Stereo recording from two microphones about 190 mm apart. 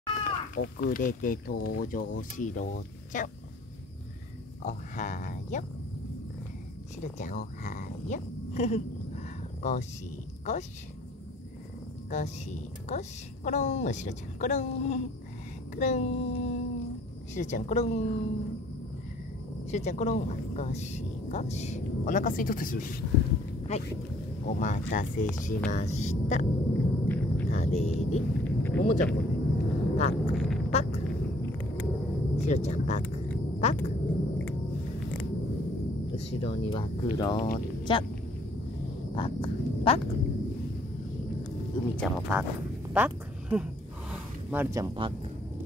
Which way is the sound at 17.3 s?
40° left (ahead or behind).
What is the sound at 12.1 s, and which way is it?
A woman's voice, 40° left (ahead or behind).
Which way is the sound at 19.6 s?
35° left (ahead or behind).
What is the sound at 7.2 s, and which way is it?
Speech, 40° left (ahead or behind).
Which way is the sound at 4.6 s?
40° left (ahead or behind).